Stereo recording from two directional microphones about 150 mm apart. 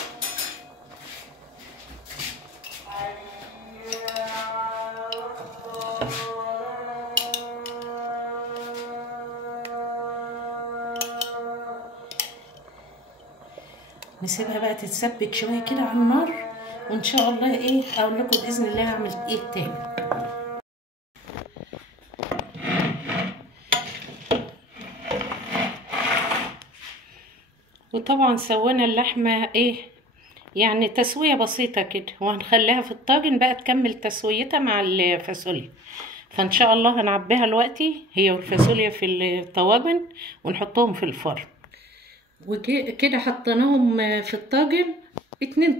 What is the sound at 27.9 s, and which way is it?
A woman's voice, 90° right.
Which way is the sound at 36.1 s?
70° right (ahead or behind).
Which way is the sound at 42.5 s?
90° right.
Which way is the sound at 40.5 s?
75° right (ahead or behind).